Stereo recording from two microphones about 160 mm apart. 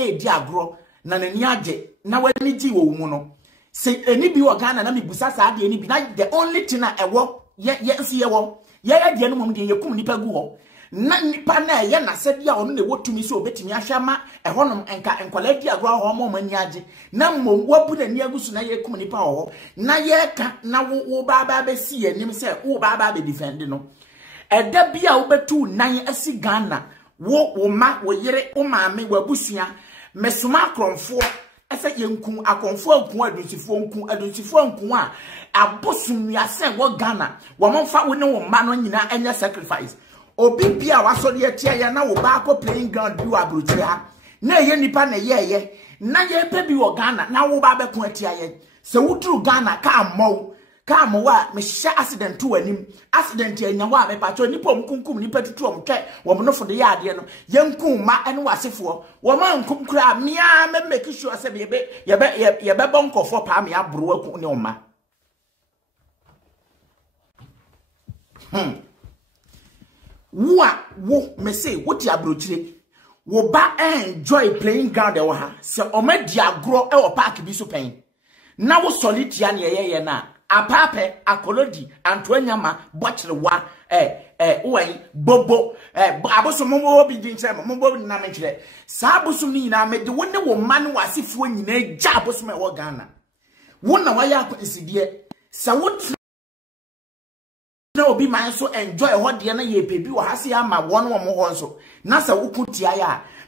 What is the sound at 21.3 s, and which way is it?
Speech, 20° right (ahead or behind).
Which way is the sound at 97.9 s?
15° right (ahead or behind).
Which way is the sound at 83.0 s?
10° right (ahead or behind).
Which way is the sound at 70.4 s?
25° right (ahead or behind).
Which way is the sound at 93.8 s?
25° right (ahead or behind).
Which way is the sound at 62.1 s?
15° right (ahead or behind).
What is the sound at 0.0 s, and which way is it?
A woman's voice, 20° right (ahead or behind).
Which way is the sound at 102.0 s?
15° right (ahead or behind).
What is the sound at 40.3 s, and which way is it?
Music, 25° right (ahead or behind).